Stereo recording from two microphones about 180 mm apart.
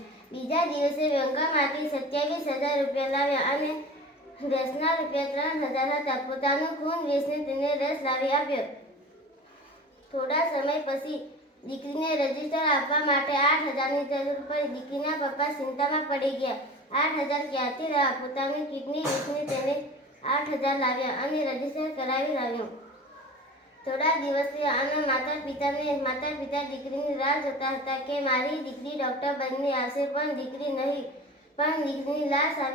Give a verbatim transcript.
બીજા દિવસે બંગાળમાંથી સત્યાવીસ હજાર રૂપિયા લાવ્યા અને રસના રૂપિયા ત્રણ હજાર હતા. પોતાનું ખૂન વેચીને તેને રસ લાવી આપ્યો. થોડા સમય પછી દીકરીને રજીસ્ટર આપવા માટે આઠ હજારની જરૂર પડી. દીકરીના પપ્પા ચિંતામાં પડી ગયા. આઠ હજાર ક્યાંથી લાવ્યા? પોતાની કિડની વેચીને તેને આઠ હજાર લાવ્યા અને રજીસ્ટર કરાવી લાવ્યું. થોડા દિવસથી આના માતા પિતાને માતા પિતા દીકરીની રાહ જોતા હતા કે મારી દીકરી ડૉક્ટર બનીને આવશે, પણ દીકરી નહીં પણ દીકરીની લાશ આવી.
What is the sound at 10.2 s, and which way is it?
A child's voice, 30° left (ahead or behind).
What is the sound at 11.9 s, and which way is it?
A child's voice, 30° left (ahead or behind).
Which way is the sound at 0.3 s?
30° left (ahead or behind).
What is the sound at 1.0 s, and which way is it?
A child's voice, 30° left (ahead or behind).